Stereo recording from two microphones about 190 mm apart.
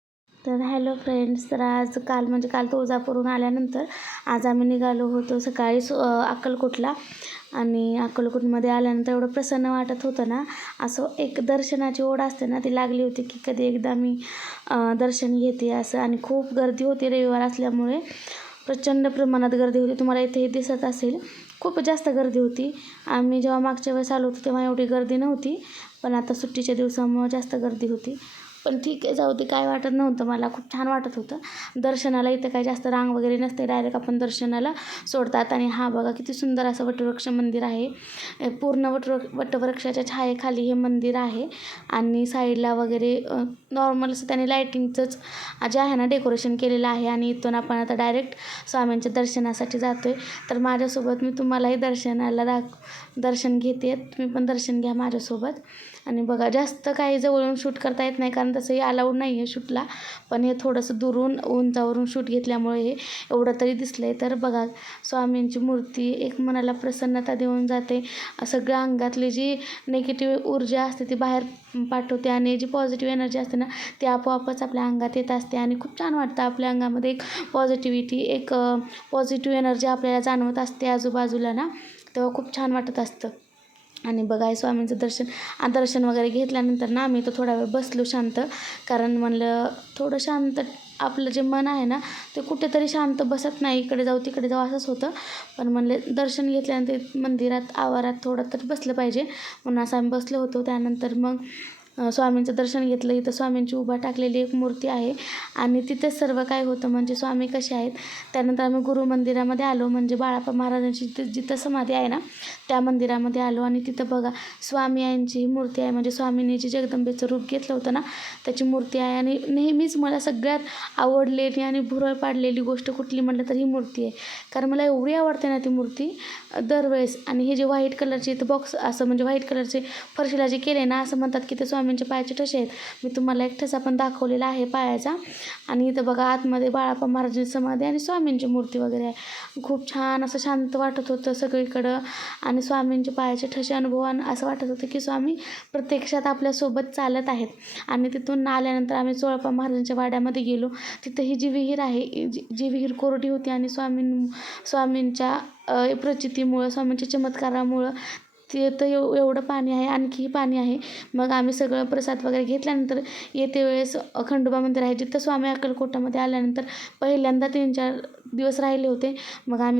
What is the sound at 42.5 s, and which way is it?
A woman's voice, centre (ahead or behind).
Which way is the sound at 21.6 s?
5° right (ahead or behind).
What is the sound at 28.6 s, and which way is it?
Speech, 25° right (ahead or behind).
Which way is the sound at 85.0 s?
Centre (ahead or behind).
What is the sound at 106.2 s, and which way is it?
Speech, centre (ahead or behind).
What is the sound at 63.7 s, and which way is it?
A woman's voice, centre (ahead or behind).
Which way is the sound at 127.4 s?
Centre (ahead or behind).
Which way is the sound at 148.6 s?
Centre (ahead or behind).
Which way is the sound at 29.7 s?
5° right (ahead or behind).